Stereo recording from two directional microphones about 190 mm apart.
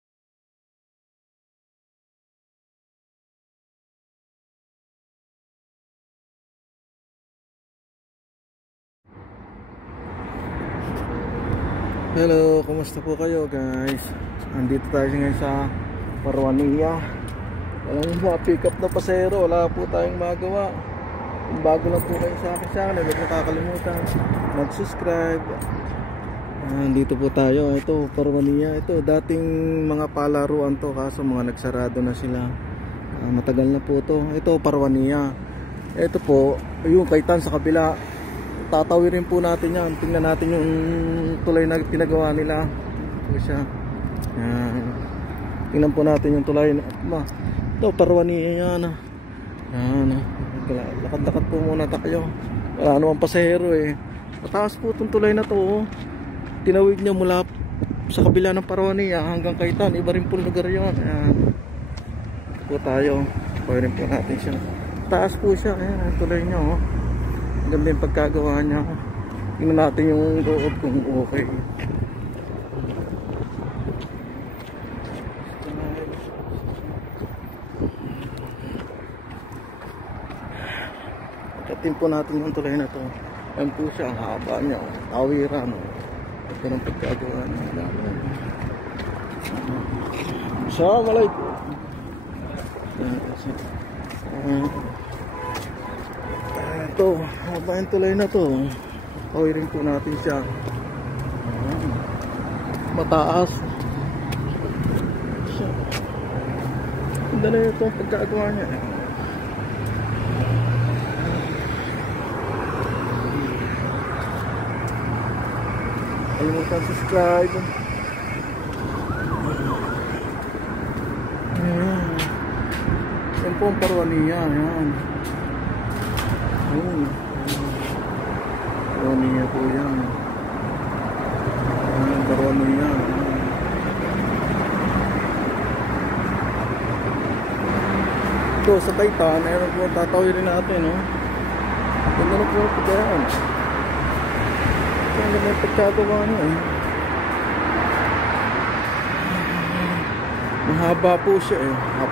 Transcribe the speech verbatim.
Hello, kumusta po kayo guys? Andito tayo ngayon sa Parwania. Walang mga pick up na pasero, wala po tayong magawa. Kung bago lang po kayo sa akin channel, huwag nakakalimutan mag-subscribe. Andito po tayo, ito Parwania. Ito dating mga palaruan to, kaso mga nagsarado na sila. uh, Matagal na po to. Ito Parwania. Ito po, yung kaitan sa kabila. Tatawirin po natin yan. Tingnan natin yung tulay na pinagawa nila. Ito siya. Yan. Tingnan po natin yung tulay. Ito, Parwania yan. Yan. Lakad-lakad po muna tayo. Wala naman pasahero eh. Mataas po itong tulay na to. Tinawid niya mula sa kabila ng Parwania hanggang Kaitan. Iba rin po lugar yun. Yan. Ito po tayo. Tawirin po natin siya. Taas po siya. Yan, ang tulay niya oh. Ganda yung pagkagawa niya. Tingnan natin yung loob kung okay. Pagkatin po natin yung tulay na to. Ayan po siya, ang haba niya. Tawiran. Ito ng pagkagawa niya. Assalamualaikum. Ito, haba yung tulay na to. Tawirin po natin siya. Mataas. Ganda na ito ang pagkagawa niya. Kalimutan subscribe. Ayan. Yan po ang Parwania. Ayan. Ayun. Parwania po yan. Ayan, Parwania. Ito sa Kaitan, ayun po tatawirin natin, no? Ganda na po ang pagkagawa. Ganda na yung pagkagawa niya, eh. Mahaba po siya, eh.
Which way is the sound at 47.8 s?
40° left (ahead or behind).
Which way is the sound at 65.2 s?
15° left (ahead or behind).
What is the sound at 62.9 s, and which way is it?
Speech, 10° left (ahead or behind).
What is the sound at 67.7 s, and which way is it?
Speech, 15° left (ahead or behind).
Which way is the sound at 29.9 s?
20° left (ahead or behind).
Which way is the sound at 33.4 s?
60° left (ahead or behind).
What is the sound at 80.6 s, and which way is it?
Vehicle, 10° left (ahead or behind).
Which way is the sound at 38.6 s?
25° left (ahead or behind).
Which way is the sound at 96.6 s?
15° left (ahead or behind).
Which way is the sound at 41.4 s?
15° left (ahead or behind).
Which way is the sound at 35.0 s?
15° left (ahead or behind).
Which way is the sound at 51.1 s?
15° left (ahead or behind).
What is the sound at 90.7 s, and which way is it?
Speech, 30° left (ahead or behind).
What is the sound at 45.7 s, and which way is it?
Speech, 15° left (ahead or behind).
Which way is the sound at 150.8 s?
Centre (ahead or behind).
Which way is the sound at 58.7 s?
15° left (ahead or behind).